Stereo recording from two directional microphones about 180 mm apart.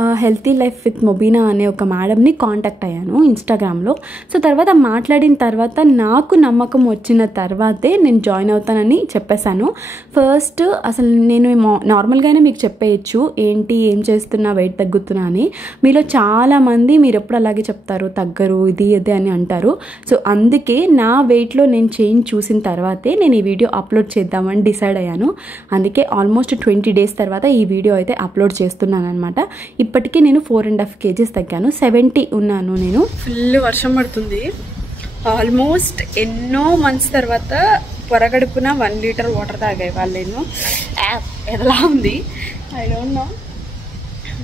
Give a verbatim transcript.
Healthy life with Mobina అనే ఒక మేడంని కాంటాక్ట్ అయ్యాను ఇన్స్టాగ్రామ్లో. సో తర్వాత మాట్లాడిన తర్వాత నాకు నమ్మకం వచ్చిన తర్వాతే నేను జాయిన్ అవుతానని చెప్పేశాను. ఫస్ట్ అసలు నేను నార్మల్గానే మీకు చెప్పేయచ్చు ఏంటి ఏం చేస్తున్నా వెయిట్ తగ్గుతున్నా అని. మీలో చాలామంది మీరు ఎప్పుడు అలాగే చెప్తారు తగ్గరు ఇది ఇది అని అంటారు. సో అందుకే నా వెయిట్లో నేను చేంజ్ చూసిన తర్వాతే నేను ఈ వీడియో అప్లోడ్ చేద్దామని డిసైడ్ అయ్యాను. అందుకే ఆల్మోస్ట్ ట్వంటీ డేస్ తర్వాత ఈ వీడియో అయితే అప్లోడ్ చేస్తున్నాను అనమాట. ఇప్పటికీ నేను four and half kgs తగ్గాను, seventy ఉన్నాను నేను. ఫుల్ వర్షం పడుతుంది. ఆల్మోస్ట్ ఎన్నో మంత్స్ తర్వాత పొరగడుపున వన్ లీటర్ వాటర్ తాగాయి వాళ్ళు. నేను ఎలా ఉంది ఐ డోంట్ నో.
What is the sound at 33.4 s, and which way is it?
A woman's voice, 10° left (ahead or behind).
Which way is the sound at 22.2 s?
10° right (ahead or behind).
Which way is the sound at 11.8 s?
20° right (ahead or behind).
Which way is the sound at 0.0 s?
15° right (ahead or behind).